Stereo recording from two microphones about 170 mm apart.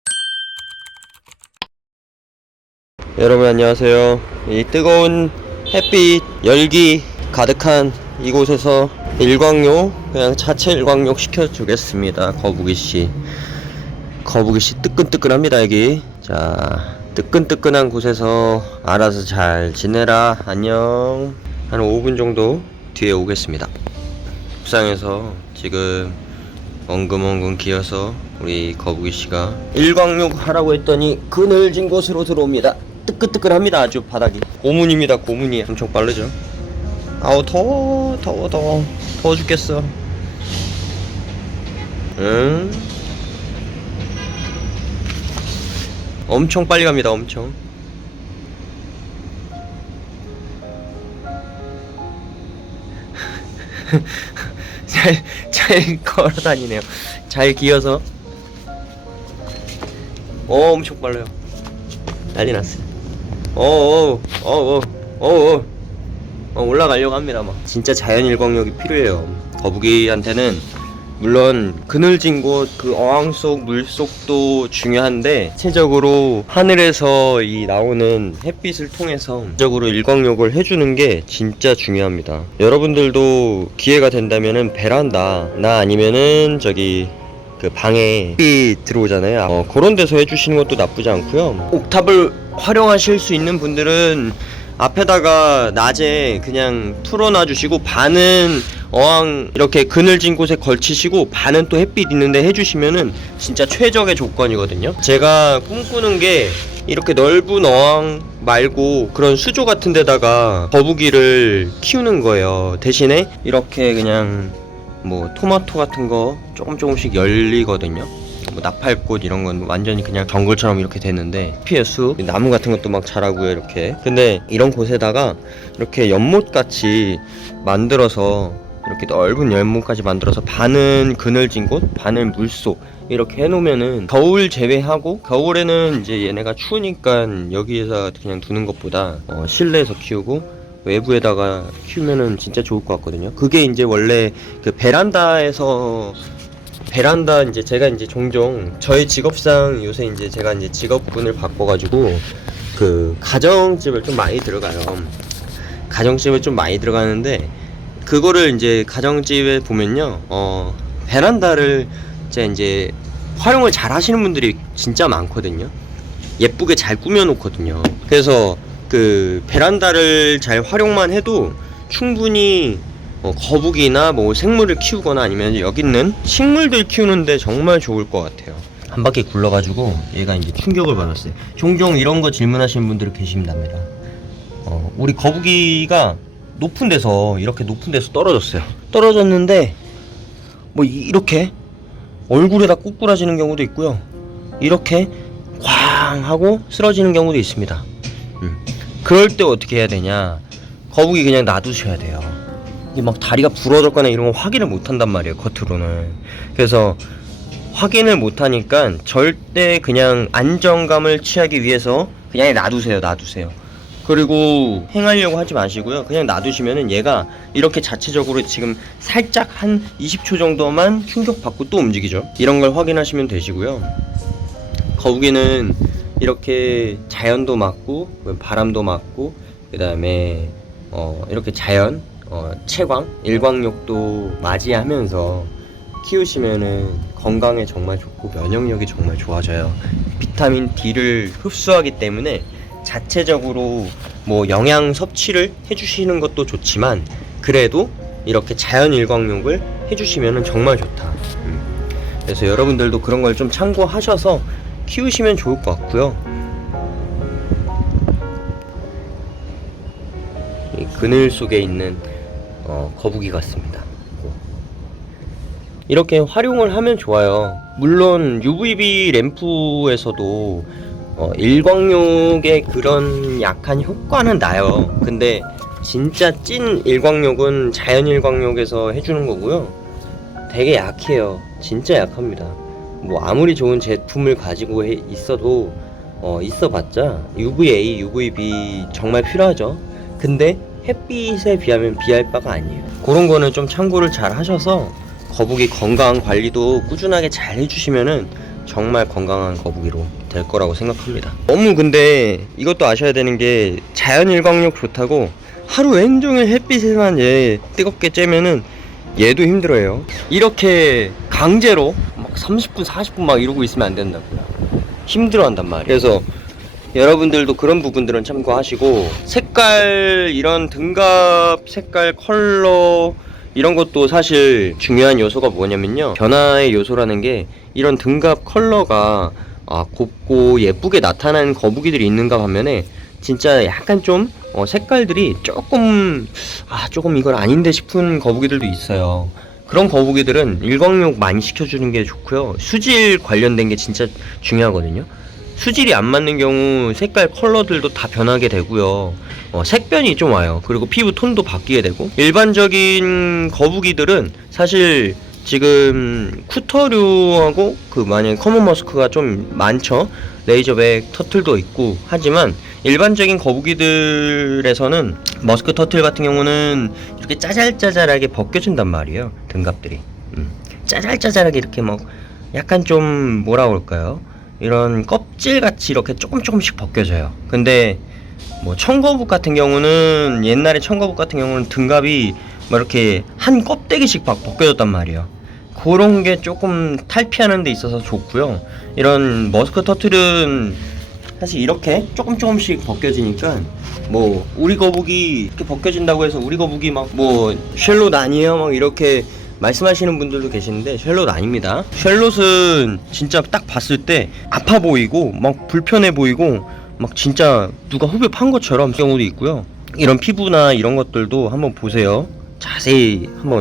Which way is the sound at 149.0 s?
15° right (ahead or behind).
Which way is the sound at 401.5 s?
Centre (ahead or behind).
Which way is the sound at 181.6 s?
15° right (ahead or behind).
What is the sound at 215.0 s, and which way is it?
Speech, 10° left (ahead or behind).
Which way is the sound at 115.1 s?
Centre (ahead or behind).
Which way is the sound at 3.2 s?
Centre (ahead or behind).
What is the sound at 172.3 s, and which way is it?
Speech, 10° left (ahead or behind).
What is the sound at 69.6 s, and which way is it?
Speech, 5° right (ahead or behind).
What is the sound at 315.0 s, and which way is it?
Speech, centre (ahead or behind).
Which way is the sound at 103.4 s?
Centre (ahead or behind).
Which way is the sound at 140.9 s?
Centre (ahead or behind).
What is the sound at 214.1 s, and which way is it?
Speech, 10° right (ahead or behind).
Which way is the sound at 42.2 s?
5° right (ahead or behind).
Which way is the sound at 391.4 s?
10° right (ahead or behind).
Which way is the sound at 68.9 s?
20° right (ahead or behind).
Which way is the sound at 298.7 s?
5° right (ahead or behind).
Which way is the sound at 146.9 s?
10° right (ahead or behind).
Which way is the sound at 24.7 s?
5° right (ahead or behind).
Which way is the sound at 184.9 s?
15° right (ahead or behind).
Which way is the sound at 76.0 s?
Centre (ahead or behind).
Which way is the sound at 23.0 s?
Centre (ahead or behind).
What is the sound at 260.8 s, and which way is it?
Speech, 10° right (ahead or behind).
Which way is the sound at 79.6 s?
10° left (ahead or behind).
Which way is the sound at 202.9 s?
30° left (ahead or behind).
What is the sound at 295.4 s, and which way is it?
Speech, 5° left (ahead or behind).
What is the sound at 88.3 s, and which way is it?
Speech, 20° right (ahead or behind).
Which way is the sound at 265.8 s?
5° right (ahead or behind).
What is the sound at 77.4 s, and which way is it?
Speech, 15° right (ahead or behind).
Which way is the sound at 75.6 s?
20° left (ahead or behind).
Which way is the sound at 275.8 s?
10° right (ahead or behind).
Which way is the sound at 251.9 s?
10° right (ahead or behind).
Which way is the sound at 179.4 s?
15° right (ahead or behind).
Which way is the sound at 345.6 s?
Centre (ahead or behind).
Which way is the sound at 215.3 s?
5° right (ahead or behind).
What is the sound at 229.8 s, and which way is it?
Speech, 5° right (ahead or behind).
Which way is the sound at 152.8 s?
20° right (ahead or behind).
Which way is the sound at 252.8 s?
15° right (ahead or behind).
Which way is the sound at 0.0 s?
Centre (ahead or behind).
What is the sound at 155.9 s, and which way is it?
Speech, 5° right (ahead or behind).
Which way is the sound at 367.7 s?
Centre (ahead or behind).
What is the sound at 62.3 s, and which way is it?
Speech, 10° right (ahead or behind).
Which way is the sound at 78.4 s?
5° right (ahead or behind).